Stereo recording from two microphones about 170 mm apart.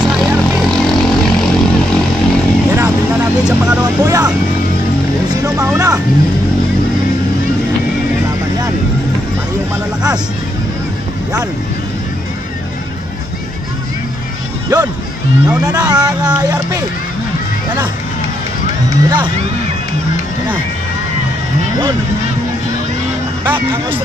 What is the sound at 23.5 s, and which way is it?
Speech, 30° right (ahead or behind).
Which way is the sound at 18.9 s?
25° right (ahead or behind).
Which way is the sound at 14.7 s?
20° right (ahead or behind).